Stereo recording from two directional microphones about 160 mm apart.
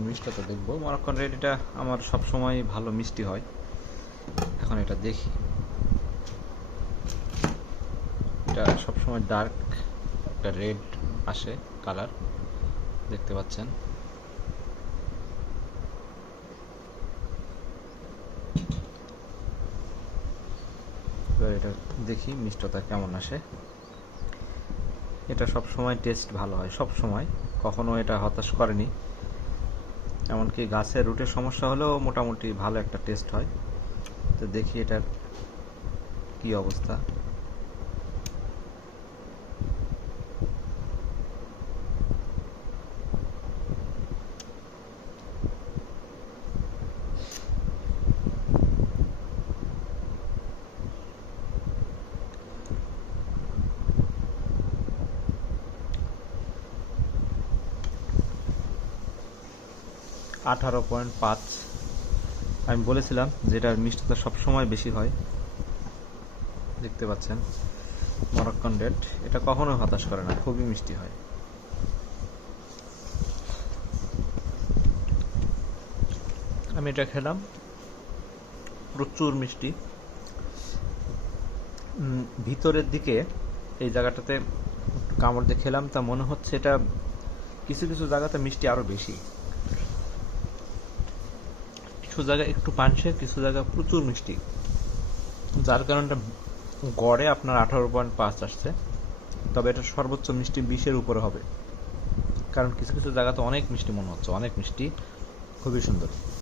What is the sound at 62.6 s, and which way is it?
Speech, 15° left (ahead or behind).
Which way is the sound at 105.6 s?
20° left (ahead or behind).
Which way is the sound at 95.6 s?
25° left (ahead or behind).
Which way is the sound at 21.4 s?
15° left (ahead or behind).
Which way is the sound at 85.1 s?
20° left (ahead or behind).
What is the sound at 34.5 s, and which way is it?
Speech, 15° left (ahead or behind).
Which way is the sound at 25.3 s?
15° left (ahead or behind).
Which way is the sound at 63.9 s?
10° left (ahead or behind).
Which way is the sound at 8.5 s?
10° left (ahead or behind).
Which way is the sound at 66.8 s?
15° left (ahead or behind).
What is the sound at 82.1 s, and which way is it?
Speech, 20° left (ahead or behind).